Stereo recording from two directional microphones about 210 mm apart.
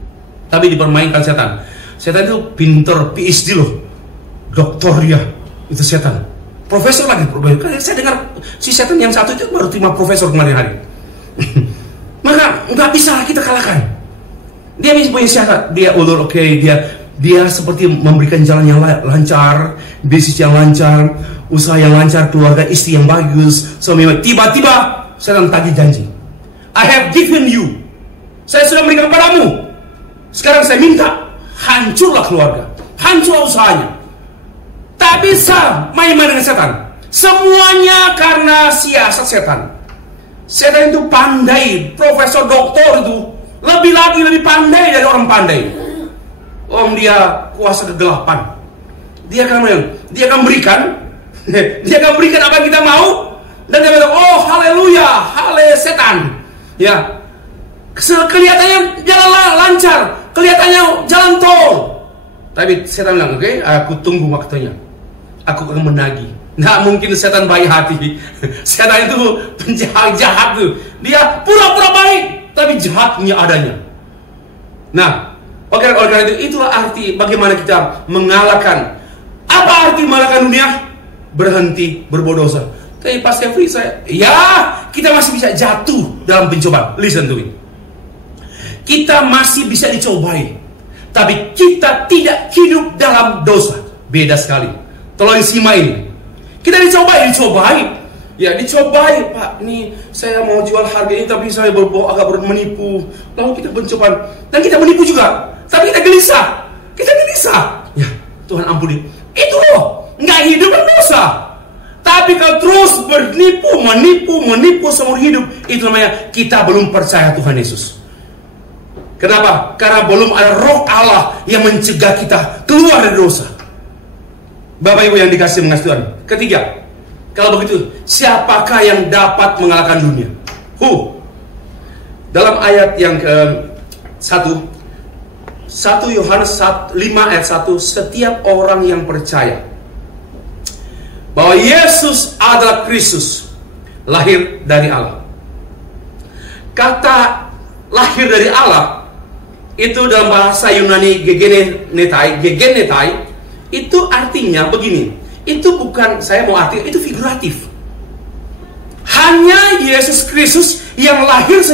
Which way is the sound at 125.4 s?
50° right (ahead or behind).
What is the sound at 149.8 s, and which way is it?
A woman's voice, 50° right (ahead or behind).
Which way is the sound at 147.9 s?
50° right (ahead or behind).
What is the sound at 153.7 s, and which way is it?
A woman's voice, 50° right (ahead or behind).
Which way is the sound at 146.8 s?
50° right (ahead or behind).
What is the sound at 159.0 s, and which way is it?
A man's voice, 50° right (ahead or behind).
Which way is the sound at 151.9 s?
50° right (ahead or behind).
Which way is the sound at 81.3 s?
50° right (ahead or behind).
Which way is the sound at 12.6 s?
50° right (ahead or behind).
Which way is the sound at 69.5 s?
50° right (ahead or behind).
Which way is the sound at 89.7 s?
50° right (ahead or behind).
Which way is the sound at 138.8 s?
50° right (ahead or behind).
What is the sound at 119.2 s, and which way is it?
A man's voice, 50° right (ahead or behind).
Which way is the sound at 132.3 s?
50° right (ahead or behind).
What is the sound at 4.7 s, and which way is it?
A woman's voice, 50° right (ahead or behind).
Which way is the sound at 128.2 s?
50° right (ahead or behind).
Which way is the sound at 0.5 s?
50° right (ahead or behind).